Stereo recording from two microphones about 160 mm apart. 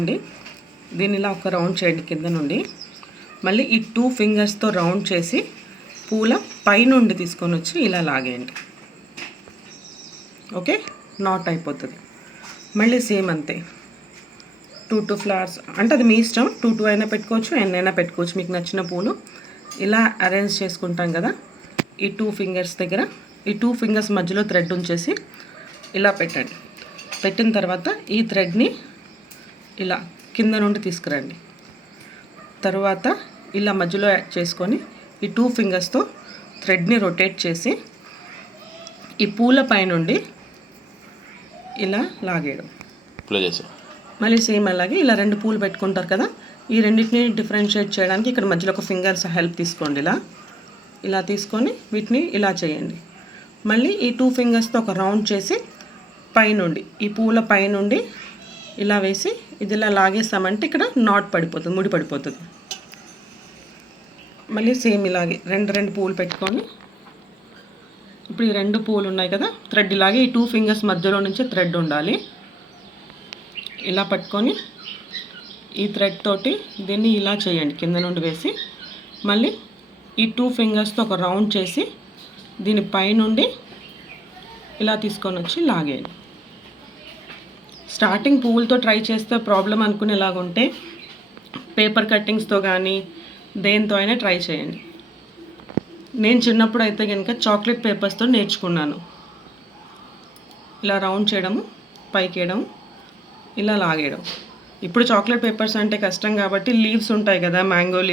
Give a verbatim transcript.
అండి దీన్ని ఇలా ఒక రౌండ్ చేయండి కింద నుండి. మళ్ళీ ఈ టూ ఫింగర్స్తో రౌండ్ చేసి పూల పై నుండి తీసుకొని వచ్చి ఇలా లాగేయండి. ఓకే, నాట్ అయిపోతుంది. మళ్ళీ సేమ్ అంతే, టూ టూ ఫ్లవర్స్ అంటే అది మీ ఇష్టం, టూ టూ అయినా పెట్టుకోవచ్చు, ఎన్నైనా పెట్టుకోవచ్చు, మీకు నచ్చిన పూలు ఇలా అరేంజ్ చేసుకుంటాం కదా. ఈ టూ ఫింగర్స్ దగ్గర ఈ టూ ఫింగర్స్ మధ్యలో థ్రెడ్ ఉంచేసి ఇలా పెట్టండి. పెట్టిన తర్వాత ఈ థ్రెడ్ని ఇలా కింద నుండి తీసుకురండి. తర్వాత ఇలా మధ్యలో యాడ్ చేసుకొని ఈ టూ ఫింగర్స్తో థ్రెడ్ని రొటేట్ చేసి ఈ పూల పై నుండి ఇలా లాగేయడం. మళ్ళీ సేమ్ అలాగే ఇలా రెండు పూలు పెట్టుకుంటారు కదా, ఈ రెండింటిని డిఫరెన్షియేట్ చేయడానికి ఇక్కడ మధ్యలో ఒక ఫింగర్స్ హెల్ప్ తీసుకోండి. ఇలా ఇలా తీసుకొని వీటిని ఇలా చేయండి. మళ్ళీ ఈ టూ ఫింగర్స్తో ఒక రౌండ్ చేసి పైనుండి ఈ పూల పై నుండి ఇలా వేసి ఇది ఇలా లాగేస్తామంటే ఇక్కడ నాట్ పడిపోతుంది, ముడి పడిపోతుంది. మళ్ళీ సేమ్ ఇలాగే రెండు రెండు పూలు పెట్టుకొని ఇప్పుడు ఈ రెండు పూలు ఉన్నాయి కదా, థ్రెడ్ ఇలాగే ఈ టూ ఫింగర్స్ మధ్యలో నుంచి థ్రెడ్ ఉండాలి. ఇలా పట్టుకొని ఈ థ్రెడ్ తోటి దీన్ని ఇలా చేయండి, కింద నుండి వేసి మళ్ళీ ఈ టూ ఫింగర్స్తో ఒక రౌండ్ చేసి దీని పైనుండి ఇలా తీసుకొని వచ్చి లాగేయండి. స్టార్టింగ్ పువ్వులతో ట్రై చేస్తే ప్రాబ్లం అనుకునేలాగుంటే పేపర్ కట్టింగ్స్తో కానీ దేంతో అయినా ట్రై చేయండి. నేను చిన్నప్పుడు అయితే కనుక చాక్లెట్ పేపర్స్తో నేర్చుకున్నాను. ఇలా రౌండ్ చేయడము, పైకి వేయడం, ఇలా లాగేయడం. ఇప్పుడు చాక్లెట్ పేపర్స్ అంటే కష్టం కాబట్టి లీవ్స్ ఉంటాయి కదా, మ్యాంగో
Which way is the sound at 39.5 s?
30° left (ahead or behind).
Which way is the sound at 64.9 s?
25° left (ahead or behind).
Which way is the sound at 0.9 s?
25° left (ahead or behind).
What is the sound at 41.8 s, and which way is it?
Speech, 30° left (ahead or behind).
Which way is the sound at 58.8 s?
25° left (ahead or behind).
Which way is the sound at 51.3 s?
30° left (ahead or behind).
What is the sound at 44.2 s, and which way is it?
Speech, 25° left (ahead or behind).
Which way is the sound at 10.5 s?
25° left (ahead or behind).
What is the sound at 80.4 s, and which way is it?
A woman's voice, 35° left (ahead or behind).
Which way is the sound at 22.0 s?
30° left (ahead or behind).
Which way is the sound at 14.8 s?
25° left (ahead or behind).